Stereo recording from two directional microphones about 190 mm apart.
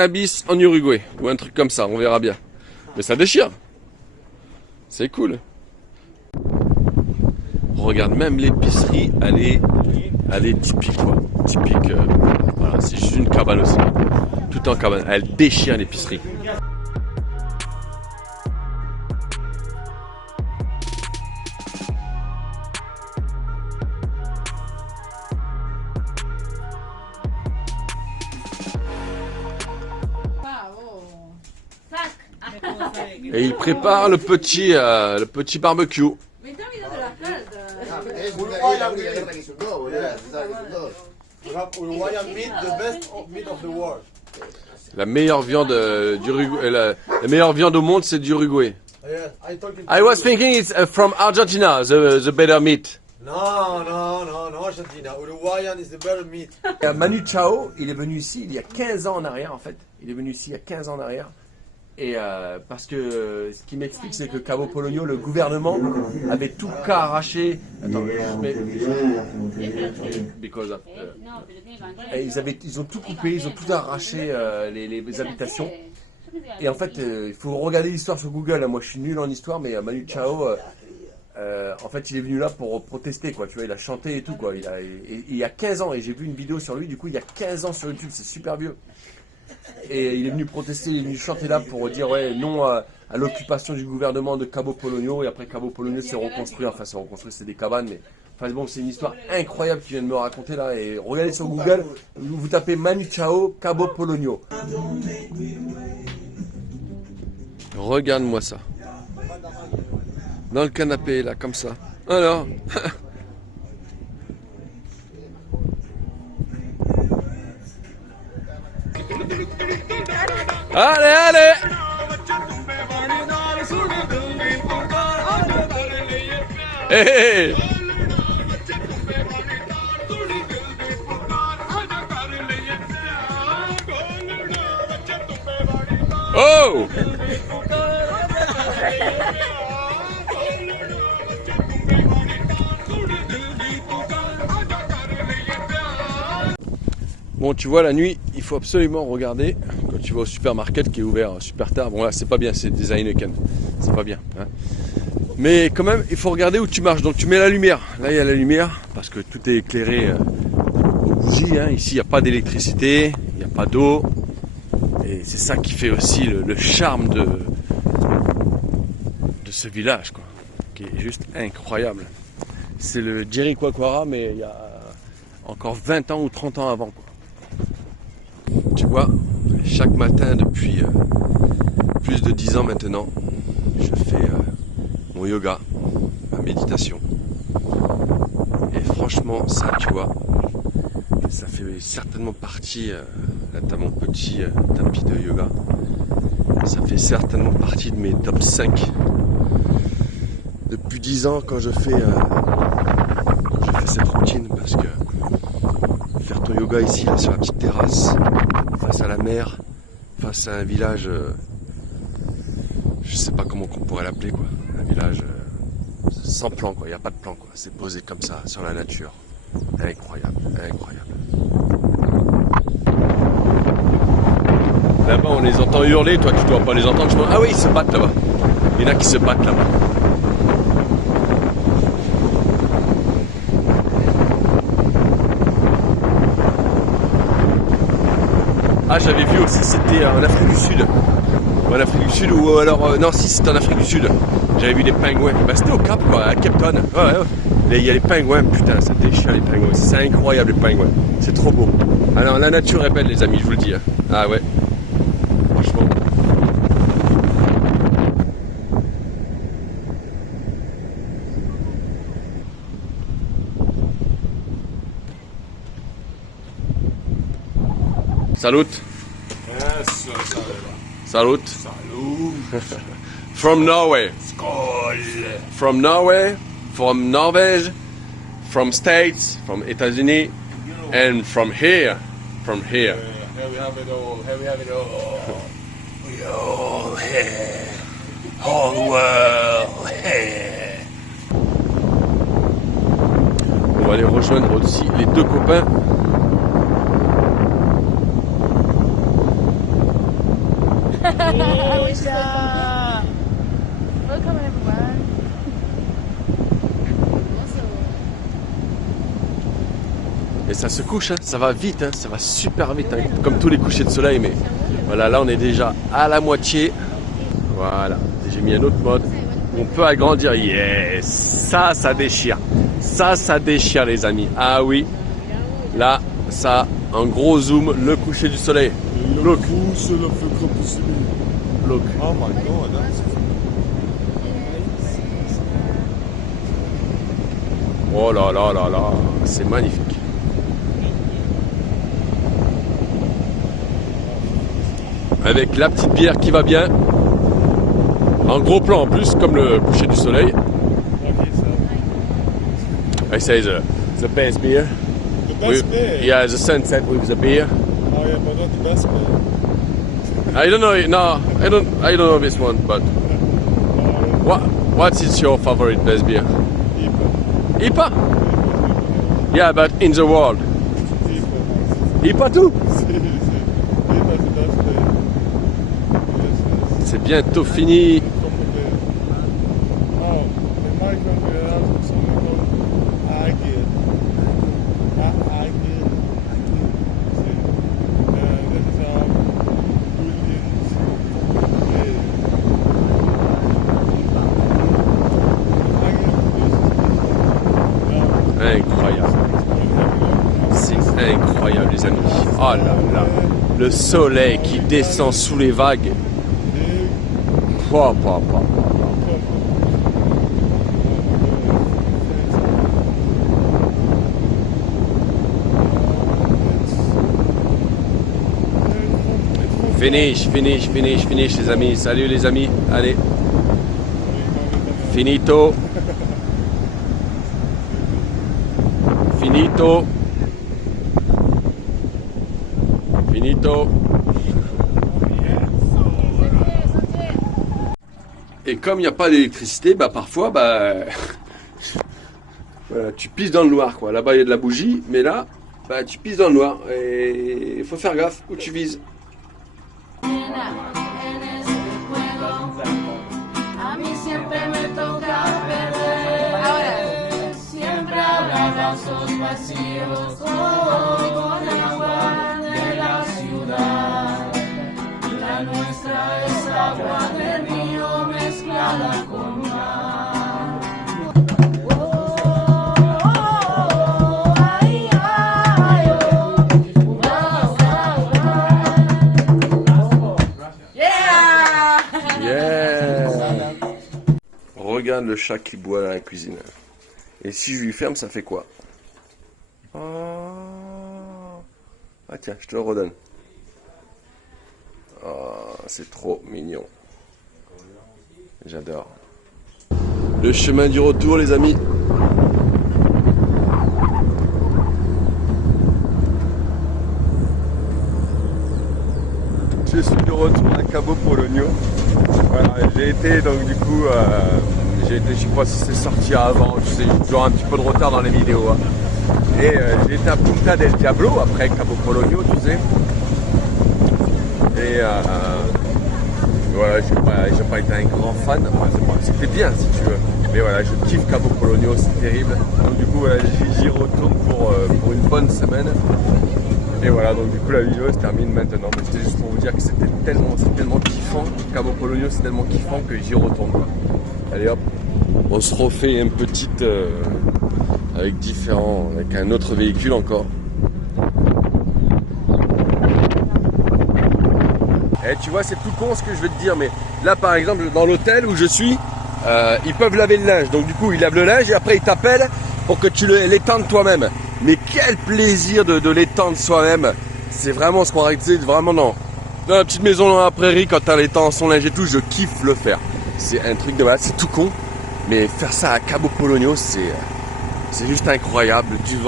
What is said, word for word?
bis en Uruguay, ou un truc comme ça, on verra bien. Mais ça déchire. C'est cool. Regarde, même l'épicerie, elle est, elle est typique, quoi. Typique, euh, voilà, c'est juste une cabane aussi. Tout en cabane, elle déchire l'épicerie. Et il prépare le petit, euh, le petit barbecue. La meilleure viande euh, du la, la meilleure viande au monde, c'est du Uruguay. I was thinking it's from Argentina, the the better meat. Non, non, non, non, Argentina. Uruguayan is the better meat. Manu Chao, il est venu ici il y a quinze ans en arrière en fait. Il est venu ici il y a quinze ans en arrière. Et euh, parce que ce qui m'explique, c'est que Cabo Polonio, le gouvernement, avait tout cas arraché. Attends, mais, because of, uh, ils, avaient, ils ont tout coupé, ils ont tout arraché euh, les, les habitations. Et en fait, euh, il faut regarder l'histoire sur Google. Moi, je suis nul en histoire, mais euh, Manu Chao, euh, euh, en fait, il est venu là pour protester, quoi. Tu vois, il a chanté et tout, quoi. Il, a, et, et, il y a quinze ans, et j'ai vu une vidéo sur lui. Du coup, il y a quinze ans sur YouTube, c'est super vieux. Et il est venu protester, il est venu chanter là pour dire ouais, non à, à l'occupation du gouvernement de Cabo Polonio. Et après Cabo Polonio s'est reconstruit, enfin c'est reconstruit, c'est des cabanes, mais enfin bon, c'est une histoire incroyable qu'il vient de me raconter là. Et regardez sur Google, vous tapez Manu Chao, Cabo Polonio. Regarde-moi ça. Dans le canapé là, comme ça. Alors allez, allez! Hey, hey. Oh! Bon, tu vois, la nuit, il faut absolument regarder quand tu vas au supermarket qui est ouvert super tard. Bon, là, c'est pas bien, c'est des Heineken, c'est pas bien. Hein. Mais quand même, il faut regarder où tu marches. Donc, tu mets la lumière. Là, il y a la lumière parce que tout est éclairé euh, aux bougies. Hein. Ici, il n'y a pas d'électricité, il n'y a pas d'eau. Et c'est ça qui fait aussi le, le charme de, de ce village, quoi, qui est juste incroyable. C'est le Jericoacoara, mais il y a encore vingt ans ou trente ans avant, quoi. Tu vois, chaque matin depuis euh, plus de dix ans maintenant, je fais euh, mon yoga, ma méditation. Et franchement, ça, tu vois, ça fait certainement partie, euh, là t'as mon petit euh, tapis de yoga, ça fait certainement partie de mes top cinq. Depuis dix ans, quand je fais, euh, quand je fais cette routine, parce que faire ton yoga ici, là, sur la petite terrasse, face à la mer, face à un village, euh, je sais pas comment on pourrait l'appeler, quoi, un village euh, sans plan, quoi, il n'y a pas de plan, quoi, c'est posé comme ça, sur la nature, incroyable, incroyable. Là-bas on les entend hurler, toi tu dois pas les entendre, je pense, ah oui ils se battent là-bas, il y en a qui se battent là-bas. Ah, j'avais vu aussi, c'était en Afrique du Sud. Ou en Afrique du Sud, ou alors... Euh, non, si, c'était en Afrique du Sud. J'avais vu des pingouins. Bah, c'était au Cap, quoi, à Cape Town. Ouais, ouais. Il y a les pingouins, putain, ça déchire les pingouins. C'est incroyable, les pingouins. C'est trop beau. Alors, la nature est belle, les amis, je vous le dis. Hein. Ah ouais. Franchement. Salut. Yes, salut. Salut. From Norway. Skål. From Norway, from Norvège, from States, from États-Unis, and from here, from here. Yeah, here we have it all. Here we have it all. We all here. Whole world here. On va aller rejoindre aussi les deux copains. Welcome everyone. Et ça se couche, hein, ça va vite, hein, ça va super vite, hein, comme tous les couchers de soleil, mais voilà, là on est déjà à la moitié. Voilà, j'ai mis un autre mode où on peut agrandir. Yes, ça, ça déchire. Ça, ça déchire les amis. Ah oui, là, ça, un gros zoom, le coucher du soleil. Look. Look. Oh my god. Oh là là là là, c'est magnifique. Avec la petite bière qui va bien. Un gros plan en plus, comme le coucher du soleil. I say the, the best beer. The best with, beer? Yeah, the sunset with the beer. Oh yeah, but not the best beer. I don't know, no, I don't, I don't know this one, but... What, what is your favorite best beer? I P A. I P A? Yeah, but in the world. I P A. I P A too? C'est bientôt fini. Incroyable. C'est incroyable les amis. Oh là là. Le soleil qui descend sous les vagues. Pouah, pouah, pouah. Finish, finish, finish, finish les amis. Salut les amis. Allez. Finito. Finito. Finito. Et comme il n'y a pas d'électricité, bah parfois, bah, voilà, tu pisses dans le noir, quoi. Là-bas, il y a de la bougie, mais là, bah, tu pisses dans le noir. Et il faut faire gaffe où tu vises. Regarde le chat qui boit dans la cuisine. Et si je lui ferme, ça fait quoi? Oh. Ah tiens, je te le redonne. Oh, c'est trop mignon. J'adore. Le chemin du retour, les amis. Je suis de retour à Cabo Polonio. Voilà, j'ai été donc du coup, euh, j'ai été, je sais pas si c'est sorti avant, je sais, toujours un petit peu de retard dans les vidéos. Hein. Et euh, j'ai été à Punta del Diablo après Cabo Polonio, tu sais. Et euh, voilà, j'ai pas, pas été un grand fan. Enfin, c'était bien si tu veux. Mais voilà, je kiffe Cabo Polonio, c'est terrible. Donc du coup, voilà, j'y retourne pour, euh, pour une bonne semaine. Et voilà, donc du coup la vidéo se termine maintenant. Mais c'était juste pour vous dire que c'était tellement, c'est tellement kiffant. Cabo Polonio, c'est tellement kiffant que j'y retourne, quoi. Allez hop, on se refait une petite euh, avec différents, avec un autre véhicule encore. Et tu vois, c'est tout con ce que je veux te dire, mais là par exemple dans l'hôtel où je suis, euh, ils peuvent laver le linge. Donc du coup ils lavent le linge et après ils t'appellent pour que tu l'étendes toi-même. Mais quel plaisir de, de l'étendre soi-même. C'est vraiment ce qu'on a dit, vraiment dans, dans la petite maison dans la prairie, quand t'as l'étend son linge et tout, je kiffe le faire. C'est un truc de malade, c'est tout con. Mais faire ça à Cabo Polonio, c'est juste incroyable. Du vent.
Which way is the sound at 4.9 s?
5° right (ahead or behind).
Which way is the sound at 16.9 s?
Centre (ahead or behind).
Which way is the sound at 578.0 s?
10° right (ahead or behind).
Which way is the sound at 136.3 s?
Centre (ahead or behind).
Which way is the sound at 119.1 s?
50° right (ahead or behind).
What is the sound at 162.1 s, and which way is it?
Speech, centre (ahead or behind).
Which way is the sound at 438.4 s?
Centre (ahead or behind).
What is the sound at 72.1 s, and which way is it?
Speech, 15° right (ahead or behind).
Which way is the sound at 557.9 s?
60° left (ahead or behind).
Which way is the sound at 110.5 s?
Centre (ahead or behind).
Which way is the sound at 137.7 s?
50° right (ahead or behind).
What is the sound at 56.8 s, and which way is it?
Speech, 15° right (ahead or behind).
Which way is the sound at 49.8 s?
10° right (ahead or behind).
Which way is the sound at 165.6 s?
Centre (ahead or behind).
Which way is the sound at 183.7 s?
Centre (ahead or behind).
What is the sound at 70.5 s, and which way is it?
Speech, 5° right (ahead or behind).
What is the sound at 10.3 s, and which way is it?
Speech, 10° left (ahead or behind).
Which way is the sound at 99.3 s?
15° right (ahead or behind).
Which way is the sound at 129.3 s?
45° left (ahead or behind).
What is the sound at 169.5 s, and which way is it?
Speech, 5° right (ahead or behind).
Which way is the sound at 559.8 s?
10° right (ahead or behind).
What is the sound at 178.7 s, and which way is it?
Speech, centre (ahead or behind).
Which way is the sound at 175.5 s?
10° right (ahead or behind).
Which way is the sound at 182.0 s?
Centre (ahead or behind).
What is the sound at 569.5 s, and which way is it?
Speech, centre (ahead or behind).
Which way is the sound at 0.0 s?
5° right (ahead or behind).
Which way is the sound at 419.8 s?
Centre (ahead or behind).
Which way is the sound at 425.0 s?
Centre (ahead or behind).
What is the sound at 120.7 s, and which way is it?
Speech, 10° right (ahead or behind).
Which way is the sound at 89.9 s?
10° right (ahead or behind).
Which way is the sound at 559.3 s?
10° left (ahead or behind).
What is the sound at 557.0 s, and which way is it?
Speech, 5° left (ahead or behind).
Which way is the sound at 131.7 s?
5° left (ahead or behind).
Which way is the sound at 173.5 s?
35° right (ahead or behind).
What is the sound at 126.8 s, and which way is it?
Speech, 5° right (ahead or behind).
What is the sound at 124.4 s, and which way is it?
Music, centre (ahead or behind).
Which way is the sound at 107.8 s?
Centre (ahead or behind).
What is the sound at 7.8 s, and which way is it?
Speech, centre (ahead or behind).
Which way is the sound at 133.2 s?
25° right (ahead or behind).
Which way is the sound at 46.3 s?
5° right (ahead or behind).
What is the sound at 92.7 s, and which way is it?
A man's voice, 15° right (ahead or behind).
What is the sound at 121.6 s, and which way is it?
Music, 25° right (ahead or behind).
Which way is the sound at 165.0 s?
10° right (ahead or behind).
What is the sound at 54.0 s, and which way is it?
Speech, 5° right (ahead or behind).